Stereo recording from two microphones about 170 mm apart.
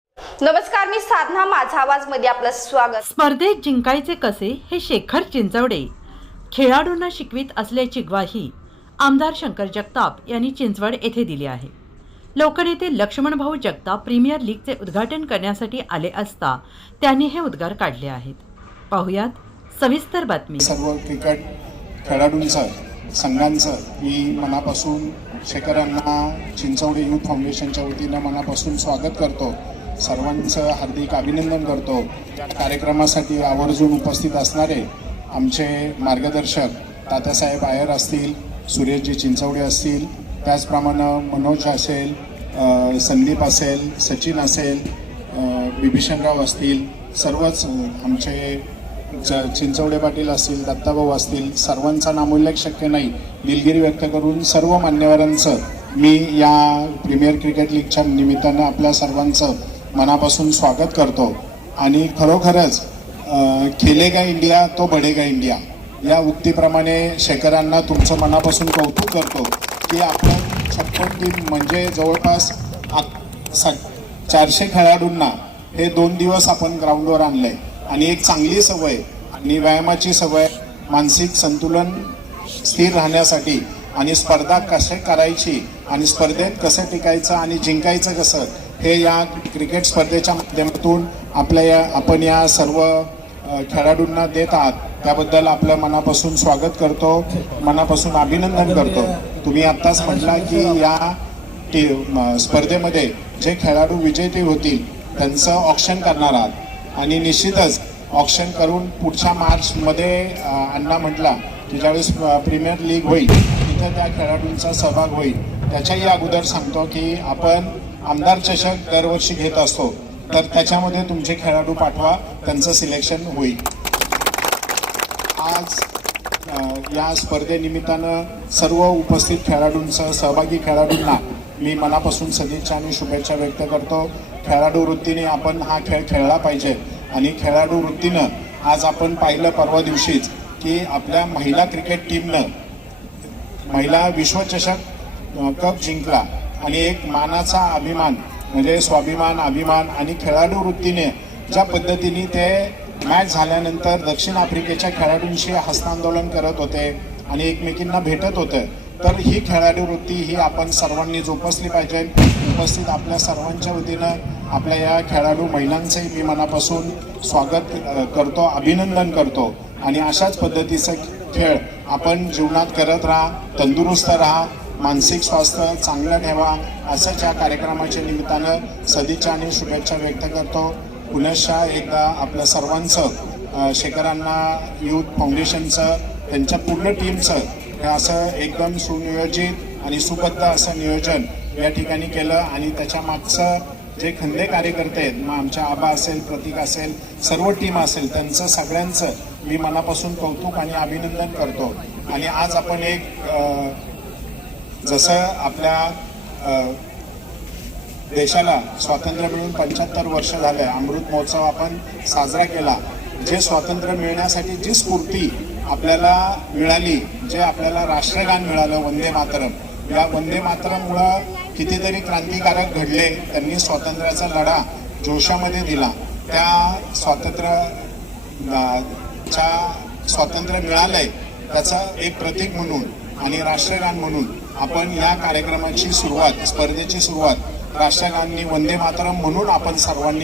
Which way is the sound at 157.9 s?
45° right (ahead or behind).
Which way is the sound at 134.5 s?
45° right (ahead or behind).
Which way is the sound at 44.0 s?
60° right (ahead or behind).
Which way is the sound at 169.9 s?
45° right (ahead or behind).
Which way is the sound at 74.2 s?
40° right (ahead or behind).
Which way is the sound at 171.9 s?
45° right (ahead or behind).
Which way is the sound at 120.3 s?
45° right (ahead or behind).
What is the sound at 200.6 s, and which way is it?
A man's voice, 45° right (ahead or behind).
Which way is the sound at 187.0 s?
45° right (ahead or behind).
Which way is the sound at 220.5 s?
45° right (ahead or behind).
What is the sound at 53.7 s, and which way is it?
A man's voice, 40° right (ahead or behind).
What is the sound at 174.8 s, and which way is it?
A man's voice, 45° right (ahead or behind).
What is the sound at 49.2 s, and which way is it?
Speech, 35° right (ahead or behind).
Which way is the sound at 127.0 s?
45° right (ahead or behind).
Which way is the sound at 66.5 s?
40° right (ahead or behind).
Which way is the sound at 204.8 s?
45° right (ahead or behind).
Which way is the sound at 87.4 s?
45° right (ahead or behind).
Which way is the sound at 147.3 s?
45° right (ahead or behind).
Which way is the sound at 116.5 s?
45° right (ahead or behind).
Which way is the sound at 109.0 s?
25° right (ahead or behind).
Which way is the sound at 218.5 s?
40° right (ahead or behind).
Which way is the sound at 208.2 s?
45° right (ahead or behind).